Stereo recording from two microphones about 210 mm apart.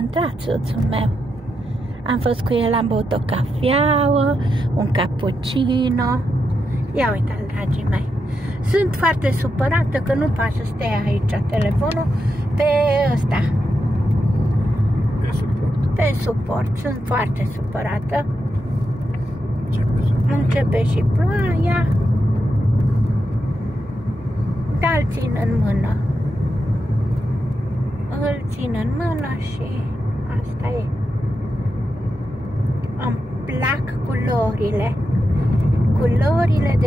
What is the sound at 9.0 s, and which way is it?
Speech, 5° right (ahead or behind).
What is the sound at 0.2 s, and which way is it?
A woman's voice, 25° right (ahead or behind).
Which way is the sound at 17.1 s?
10° right (ahead or behind).